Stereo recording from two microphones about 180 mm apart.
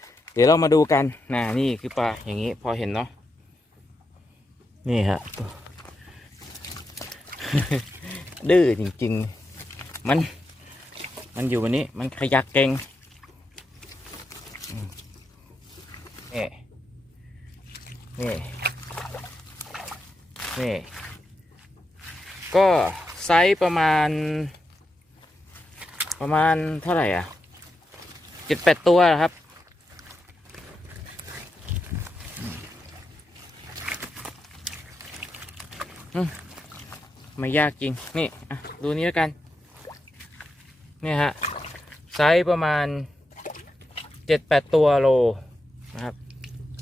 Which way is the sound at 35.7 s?
Centre (ahead or behind).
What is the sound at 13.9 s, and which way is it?
Wild animals, 15° left (ahead or behind).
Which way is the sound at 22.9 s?
10° right (ahead or behind).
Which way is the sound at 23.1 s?
5° left (ahead or behind).